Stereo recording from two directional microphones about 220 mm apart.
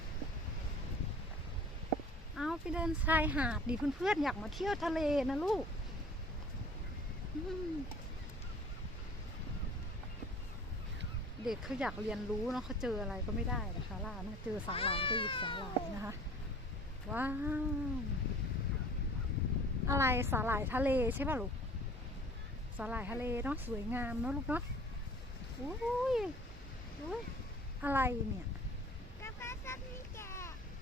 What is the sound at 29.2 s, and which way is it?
Vehicle, 10° left (ahead or behind).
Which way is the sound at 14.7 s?
25° left (ahead or behind).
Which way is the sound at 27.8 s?
10° right (ahead or behind).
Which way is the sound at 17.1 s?
10° right (ahead or behind).